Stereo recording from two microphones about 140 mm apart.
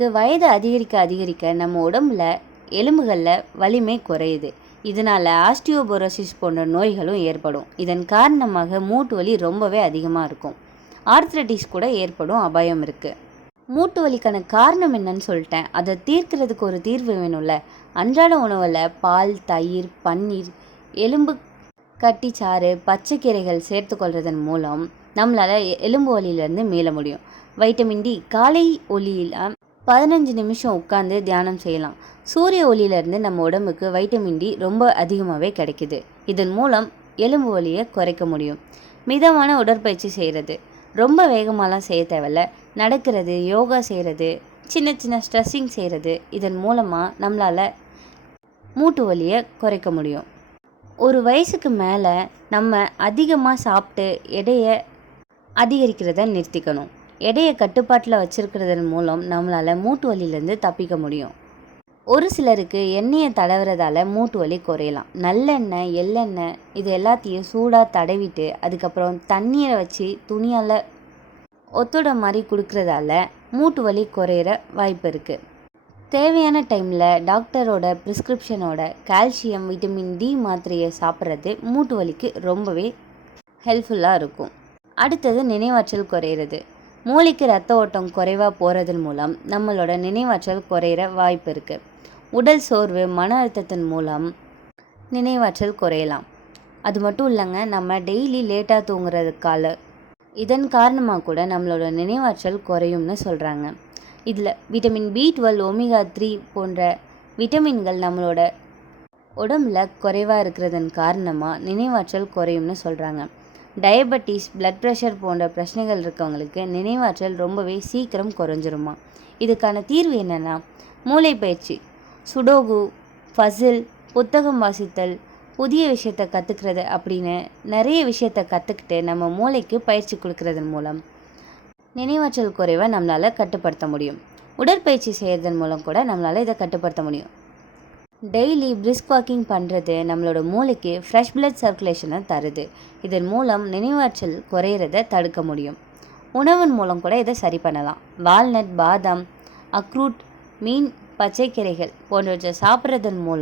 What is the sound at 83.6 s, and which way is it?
A woman's voice, 40° right (ahead or behind).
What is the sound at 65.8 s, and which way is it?
A woman's voice, 40° right (ahead or behind).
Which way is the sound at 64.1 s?
35° right (ahead or behind).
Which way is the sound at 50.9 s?
60° right (ahead or behind).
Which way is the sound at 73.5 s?
35° right (ahead or behind).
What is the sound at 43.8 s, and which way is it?
A woman's voice, 50° right (ahead or behind).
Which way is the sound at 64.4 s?
45° right (ahead or behind).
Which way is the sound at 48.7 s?
40° right (ahead or behind).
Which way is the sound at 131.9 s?
40° right (ahead or behind).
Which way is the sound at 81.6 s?
30° right (ahead or behind).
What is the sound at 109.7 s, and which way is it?
A woman's voice, 40° right (ahead or behind).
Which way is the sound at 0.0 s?
40° right (ahead or behind).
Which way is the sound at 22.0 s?
40° right (ahead or behind).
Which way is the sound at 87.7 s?
45° right (ahead or behind).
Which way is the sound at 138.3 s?
45° right (ahead or behind).